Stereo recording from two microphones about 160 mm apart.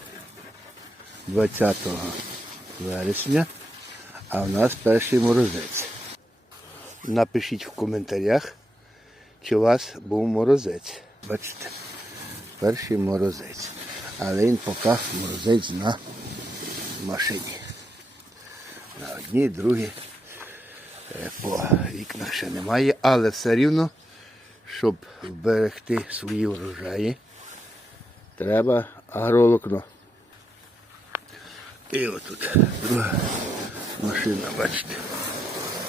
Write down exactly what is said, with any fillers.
двадцятого вересня, а в нас перший морозець. Напишіть в коментарях, чи у вас був морозець. Бачите, перший морозець. Але він поки морозець на машині. На одній, другій, по вікнах ще немає, але все рівно, щоб вберегти свої врожаї, треба агроволокно. І отут друга машина, бачите.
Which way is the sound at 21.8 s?
Centre (ahead or behind).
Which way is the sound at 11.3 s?
15° right (ahead or behind).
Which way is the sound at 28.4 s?
10° left (ahead or behind).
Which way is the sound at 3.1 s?
10° right (ahead or behind).